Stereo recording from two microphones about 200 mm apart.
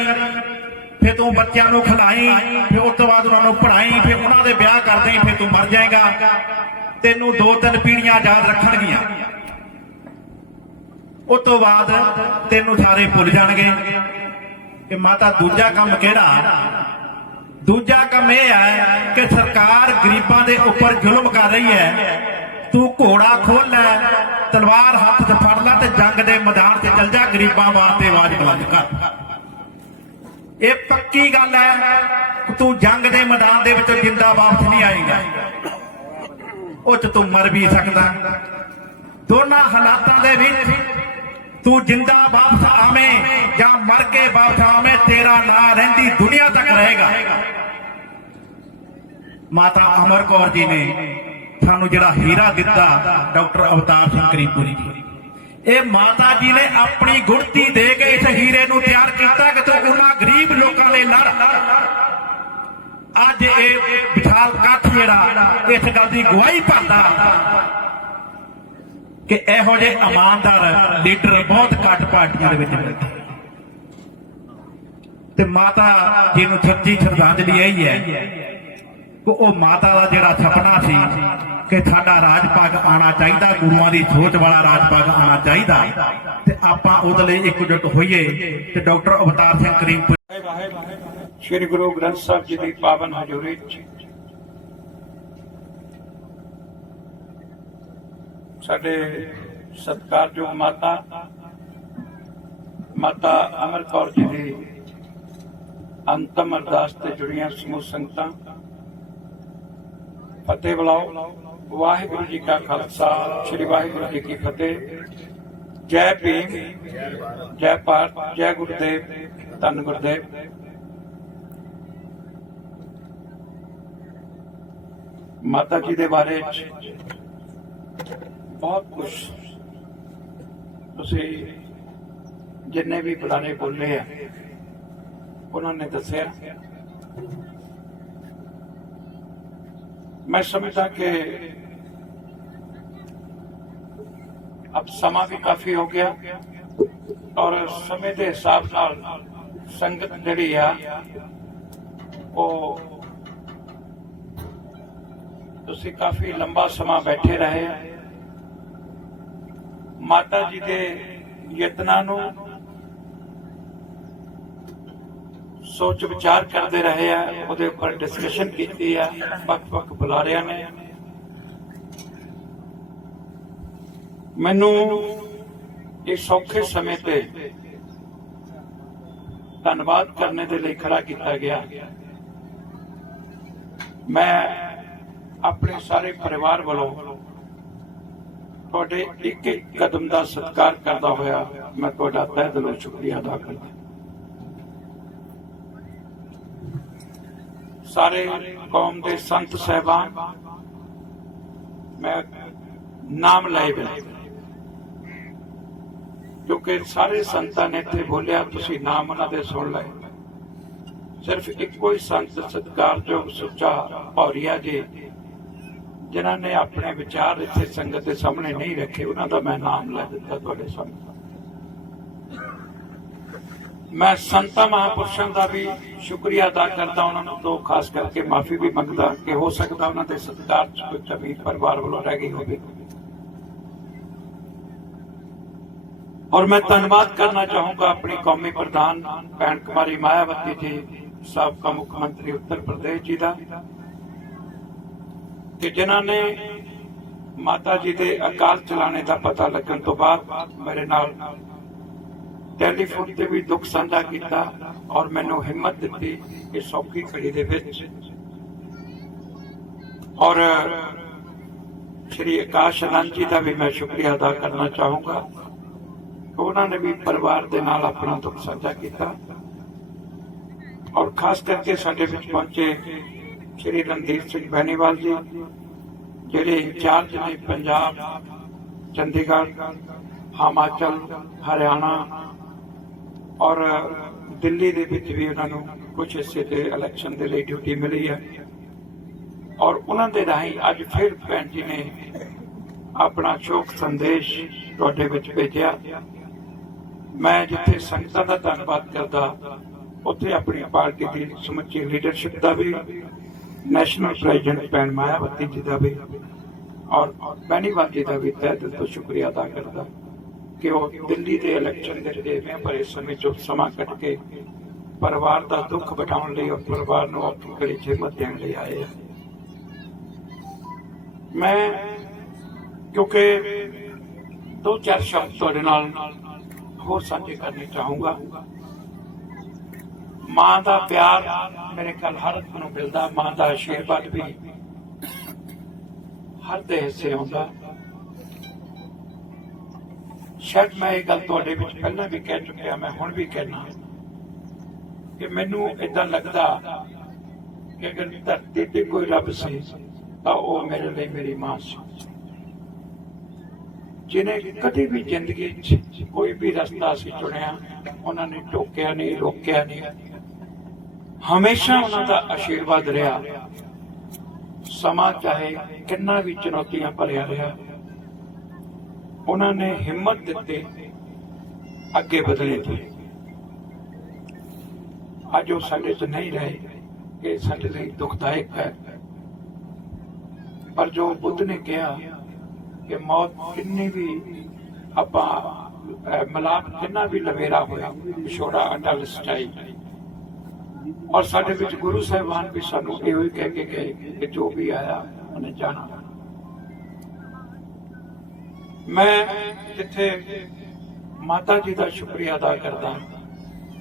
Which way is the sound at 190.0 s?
30° right (ahead or behind).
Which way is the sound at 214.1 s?
30° right (ahead or behind).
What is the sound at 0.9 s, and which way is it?
A man's voice, 50° right (ahead or behind).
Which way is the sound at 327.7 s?
30° right (ahead or behind).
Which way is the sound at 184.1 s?
30° right (ahead or behind).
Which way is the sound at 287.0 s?
30° right (ahead or behind).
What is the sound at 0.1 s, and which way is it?
Music, 45° right (ahead or behind).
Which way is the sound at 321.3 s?
30° right (ahead or behind).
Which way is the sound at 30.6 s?
45° right (ahead or behind).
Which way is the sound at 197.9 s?
30° right (ahead or behind).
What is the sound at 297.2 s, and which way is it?
A man's voice, 30° right (ahead or behind).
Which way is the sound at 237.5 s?
30° right (ahead or behind).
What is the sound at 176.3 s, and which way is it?
Speech, 30° right (ahead or behind).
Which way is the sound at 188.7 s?
30° right (ahead or behind).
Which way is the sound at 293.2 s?
30° right (ahead or behind).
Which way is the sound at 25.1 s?
45° right (ahead or behind).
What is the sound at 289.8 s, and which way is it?
A man's voice, 30° right (ahead or behind).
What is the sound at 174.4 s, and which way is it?
Speech, 30° right (ahead or behind).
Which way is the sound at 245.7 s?
30° right (ahead or behind).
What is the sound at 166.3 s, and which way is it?
Speech, 30° right (ahead or behind).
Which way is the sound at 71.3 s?
50° right (ahead or behind).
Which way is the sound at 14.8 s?
45° right (ahead or behind).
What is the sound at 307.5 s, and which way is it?
A man's voice, 30° right (ahead or behind).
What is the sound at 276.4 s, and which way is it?
A man's voice, 30° right (ahead or behind).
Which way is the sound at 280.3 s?
30° right (ahead or behind).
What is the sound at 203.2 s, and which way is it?
A man's voice, 30° right (ahead or behind).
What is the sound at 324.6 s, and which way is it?
A man's voice, 30° right (ahead or behind).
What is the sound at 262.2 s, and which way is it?
A man's voice, 30° right (ahead or behind).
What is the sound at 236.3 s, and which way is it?
A man's voice, 30° right (ahead or behind).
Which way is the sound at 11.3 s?
45° right (ahead or behind).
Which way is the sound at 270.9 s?
30° right (ahead or behind).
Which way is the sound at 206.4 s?
30° right (ahead or behind).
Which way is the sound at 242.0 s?
30° right (ahead or behind).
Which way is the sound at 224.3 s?
30° right (ahead or behind).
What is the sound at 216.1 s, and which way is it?
A man's voice, 30° right (ahead or behind).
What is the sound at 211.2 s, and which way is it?
Speech, 30° right (ahead or behind).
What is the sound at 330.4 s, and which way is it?
Mantra, 30° right (ahead or behind).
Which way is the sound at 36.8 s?
45° right (ahead or behind).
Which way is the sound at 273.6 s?
30° right (ahead or behind).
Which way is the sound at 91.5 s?
30° right (ahead or behind).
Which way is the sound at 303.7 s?
30° right (ahead or behind).